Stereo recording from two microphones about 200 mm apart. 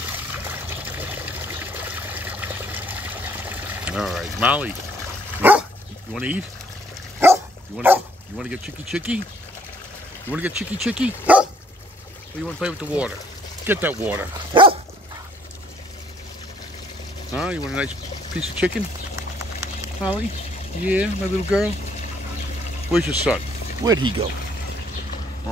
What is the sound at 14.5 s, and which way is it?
Dog, 25° right (ahead or behind).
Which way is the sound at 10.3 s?
5° right (ahead or behind).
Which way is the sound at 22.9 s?
Centre (ahead or behind).